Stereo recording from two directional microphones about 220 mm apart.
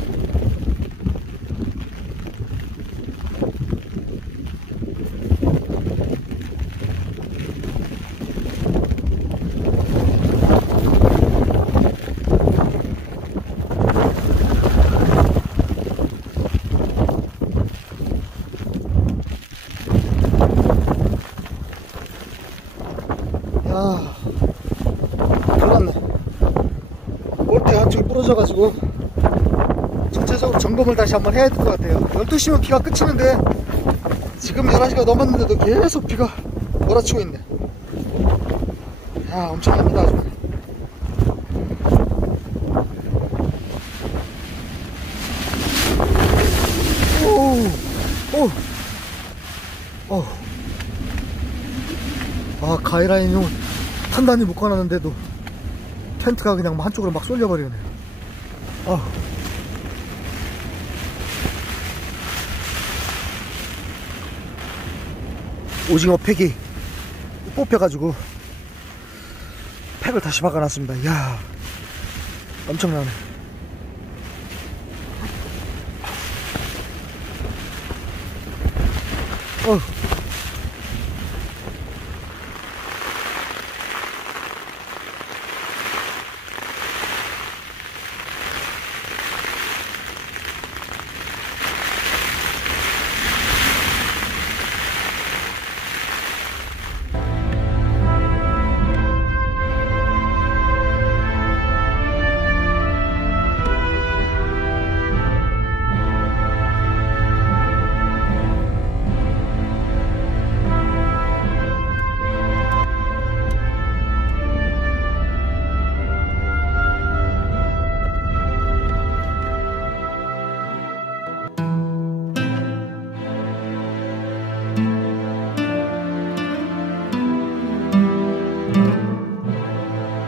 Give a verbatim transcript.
야, 큰일났네. 볼대 한쪽이 부러져가지고 전체적으로 점검을 다시 한번 해야 될 것 같아요. 열두 시면 비가 그치는데 지금 열한 시가 넘었는데도 계속 비가 몰아치고 있네. 야, 엄청납니다. 아주. 오, 오, 오. 아, 가이라인용 단단히 묶어놨는데도 텐트가 그냥 한쪽으로 막 쏠려버리네요. 아, 오징어 팩이 뽑혀가지고 팩을 다시 박아놨습니다. 이야, 엄청나네. 어.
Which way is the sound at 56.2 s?
10° left (ahead or behind).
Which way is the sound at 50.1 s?
15° left (ahead or behind).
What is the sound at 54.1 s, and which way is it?
Speech, 15° left (ahead or behind).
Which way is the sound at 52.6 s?
15° left (ahead or behind).